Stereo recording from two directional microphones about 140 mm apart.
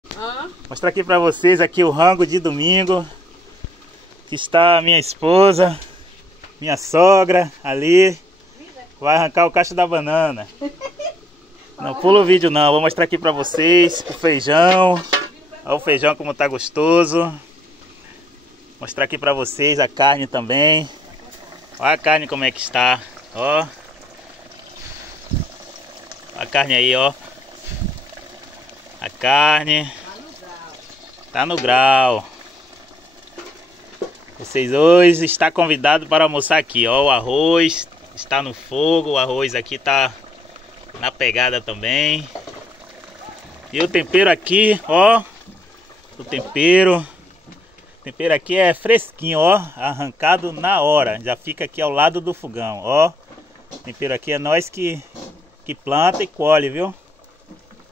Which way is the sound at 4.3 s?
35° right (ahead or behind).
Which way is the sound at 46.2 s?
10° right (ahead or behind).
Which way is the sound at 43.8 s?
5° right (ahead or behind).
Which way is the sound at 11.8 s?
40° right (ahead or behind).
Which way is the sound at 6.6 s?
20° right (ahead or behind).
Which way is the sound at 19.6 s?
25° right (ahead or behind).